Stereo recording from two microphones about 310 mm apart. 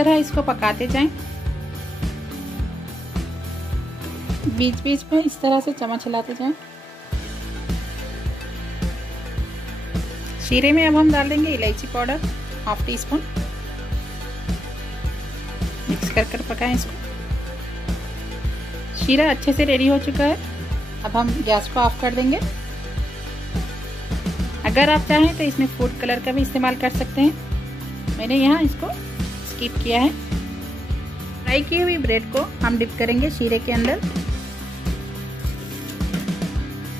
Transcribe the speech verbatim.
तरह इसको पकाते जाएं। बीच बीच में इस तरह से चम्मच हिलाते जाएं। शीरे में अब हम डाल देंगे इलायची powder half tea spoon. Mix कर कर पकाएं इसको। शीरा अच्छे से रेडी हो चुका है। अब हम गैस को ऑफ कर देंगे। अगर आप चाहें तो इसमें फूड कलर का भी इस्तेमाल कर सकते हैं। मैंने यहाँ इसको स्किप किया है। फ्राई की हुई ब्रेड को हम डिप करेंगे शीरे के अंदर।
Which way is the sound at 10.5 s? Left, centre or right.
Centre.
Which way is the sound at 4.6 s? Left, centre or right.
Centre.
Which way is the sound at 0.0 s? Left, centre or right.
Centre.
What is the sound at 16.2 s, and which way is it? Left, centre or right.
A woman's voice, centre.